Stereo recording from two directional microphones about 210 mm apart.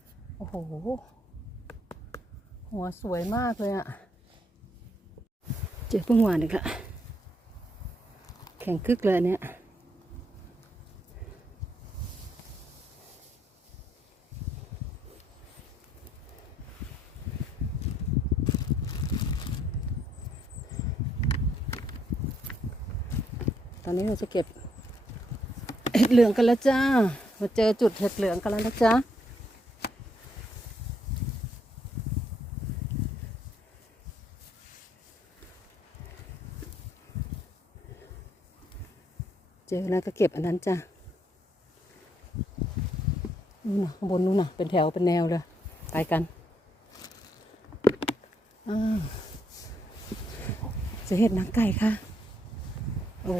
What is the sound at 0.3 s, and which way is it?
Speech, 10° left (ahead or behind).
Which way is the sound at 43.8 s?
20° left (ahead or behind).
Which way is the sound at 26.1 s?
Centre (ahead or behind).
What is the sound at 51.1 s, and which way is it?
Speech, 10° left (ahead or behind).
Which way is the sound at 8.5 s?
10° right (ahead or behind).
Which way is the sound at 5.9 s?
5° left (ahead or behind).